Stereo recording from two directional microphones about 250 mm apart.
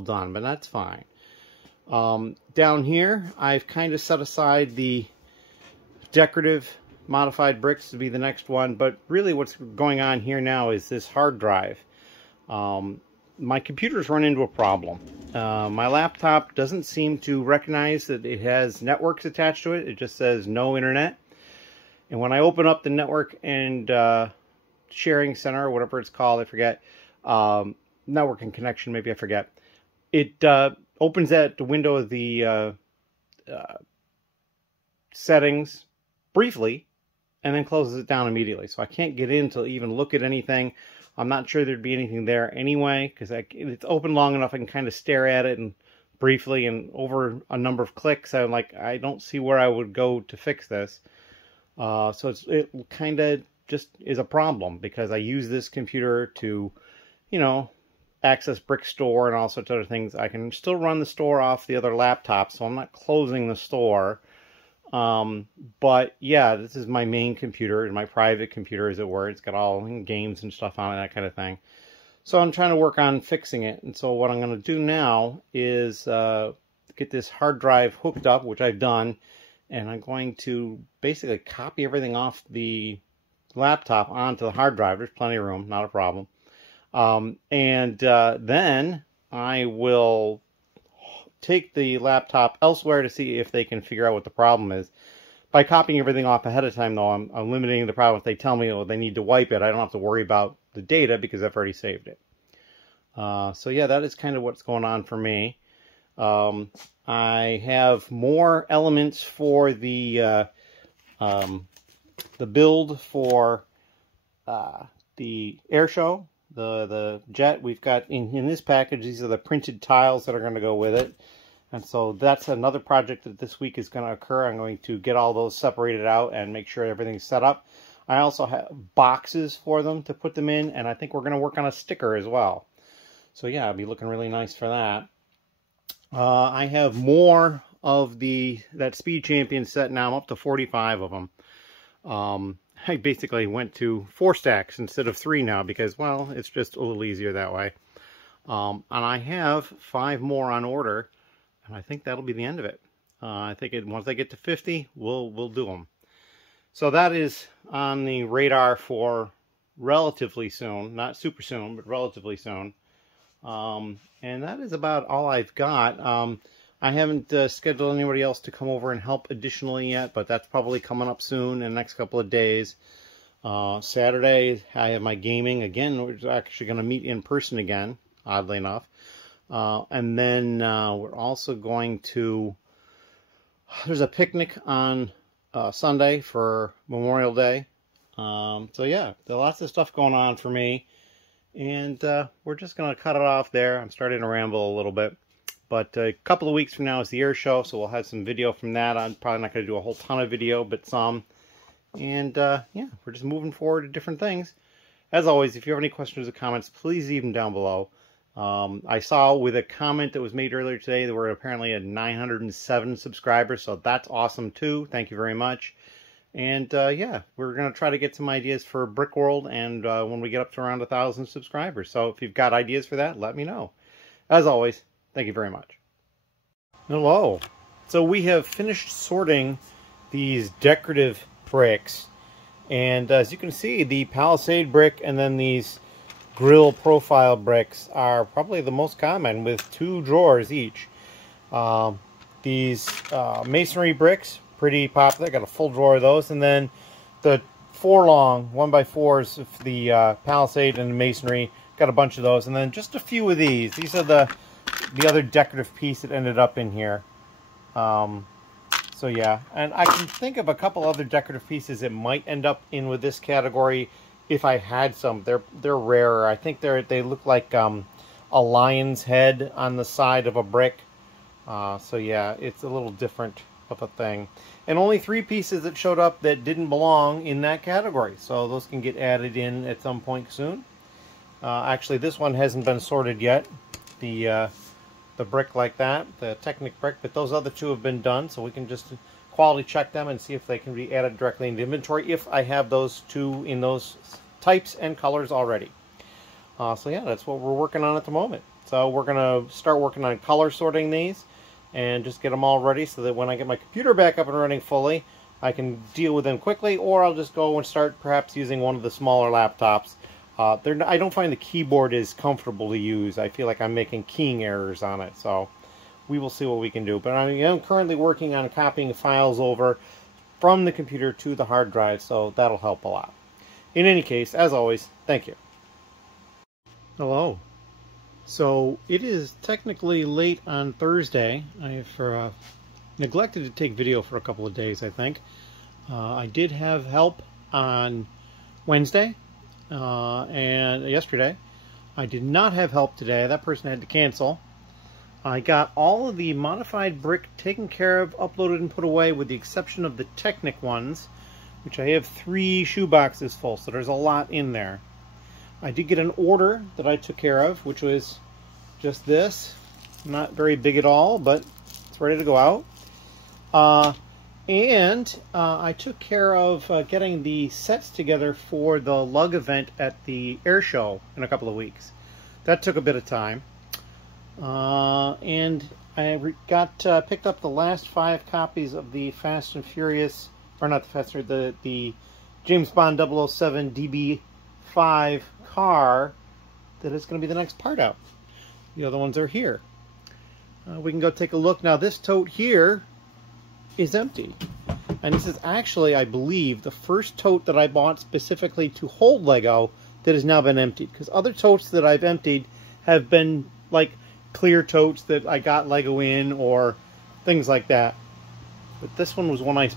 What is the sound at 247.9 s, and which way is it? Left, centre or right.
Speech, centre.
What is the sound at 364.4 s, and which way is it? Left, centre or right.
Speech, centre.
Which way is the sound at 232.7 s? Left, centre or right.
Centre.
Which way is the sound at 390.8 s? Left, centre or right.
Centre.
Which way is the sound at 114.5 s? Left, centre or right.
Centre.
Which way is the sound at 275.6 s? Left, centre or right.
Centre.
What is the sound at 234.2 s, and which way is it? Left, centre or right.
Speech, right.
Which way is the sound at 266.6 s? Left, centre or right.
Centre.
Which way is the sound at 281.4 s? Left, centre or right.
Centre.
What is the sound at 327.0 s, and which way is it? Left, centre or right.
Speech, centre.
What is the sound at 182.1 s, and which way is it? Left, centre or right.
Speech, centre.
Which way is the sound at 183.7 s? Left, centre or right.
Centre.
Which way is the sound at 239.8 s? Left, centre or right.
Right.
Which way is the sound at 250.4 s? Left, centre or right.
Centre.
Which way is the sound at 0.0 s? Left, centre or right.
Centre.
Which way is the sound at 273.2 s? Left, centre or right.
Centre.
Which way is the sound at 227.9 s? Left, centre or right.
Centre.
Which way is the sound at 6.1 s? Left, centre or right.
Centre.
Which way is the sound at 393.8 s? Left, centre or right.
Centre.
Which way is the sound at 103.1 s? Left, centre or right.
Centre.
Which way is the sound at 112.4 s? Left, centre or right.
Centre.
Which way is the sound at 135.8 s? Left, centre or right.
Right.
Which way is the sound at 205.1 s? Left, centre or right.
Centre.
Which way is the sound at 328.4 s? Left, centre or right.
Centre.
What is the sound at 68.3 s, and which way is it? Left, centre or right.
Speech, centre.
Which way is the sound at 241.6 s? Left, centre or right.
Right.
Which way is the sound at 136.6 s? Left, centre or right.
Right.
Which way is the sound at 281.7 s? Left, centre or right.
Centre.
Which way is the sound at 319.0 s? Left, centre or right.
Centre.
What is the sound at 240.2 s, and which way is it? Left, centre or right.
Speech, centre.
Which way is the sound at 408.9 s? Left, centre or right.
Centre.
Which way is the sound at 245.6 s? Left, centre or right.
Centre.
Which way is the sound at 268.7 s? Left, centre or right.
Centre.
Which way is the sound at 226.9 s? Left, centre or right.
Centre.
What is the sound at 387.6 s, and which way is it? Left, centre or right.
Speech, right.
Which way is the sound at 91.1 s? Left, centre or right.
Centre.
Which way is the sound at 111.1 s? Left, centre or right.
Right.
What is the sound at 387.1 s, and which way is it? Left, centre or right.
Speech, centre.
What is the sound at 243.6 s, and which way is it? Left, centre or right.
Speech, right.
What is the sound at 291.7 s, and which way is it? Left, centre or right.
Speech, centre.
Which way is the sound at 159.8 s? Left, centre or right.
Centre.